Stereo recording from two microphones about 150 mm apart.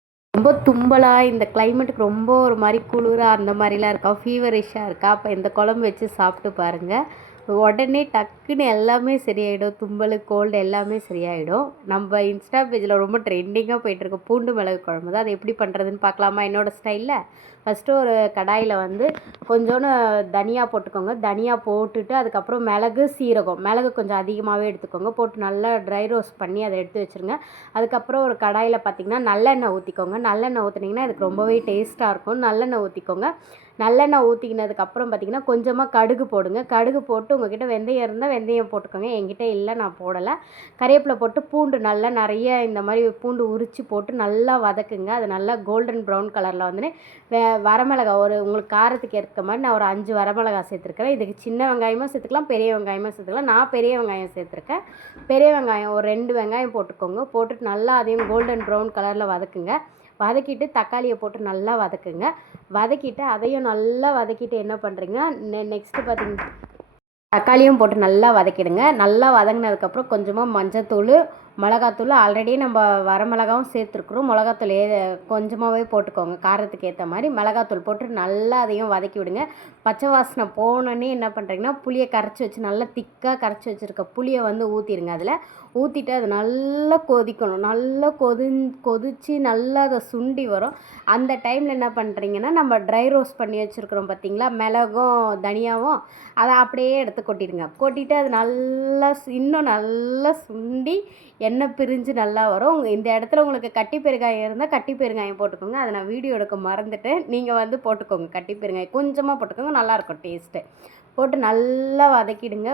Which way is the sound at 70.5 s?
60° right (ahead or behind).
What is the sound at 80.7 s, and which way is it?
A woman's voice, 45° right (ahead or behind).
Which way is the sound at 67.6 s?
60° right (ahead or behind).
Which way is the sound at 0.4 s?
70° right (ahead or behind).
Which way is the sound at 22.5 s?
45° right (ahead or behind).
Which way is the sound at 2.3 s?
50° right (ahead or behind).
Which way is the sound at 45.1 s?
50° right (ahead or behind).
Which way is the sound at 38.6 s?
40° right (ahead or behind).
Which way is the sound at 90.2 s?
55° right (ahead or behind).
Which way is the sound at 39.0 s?
55° right (ahead or behind).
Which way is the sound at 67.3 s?
75° right (ahead or behind).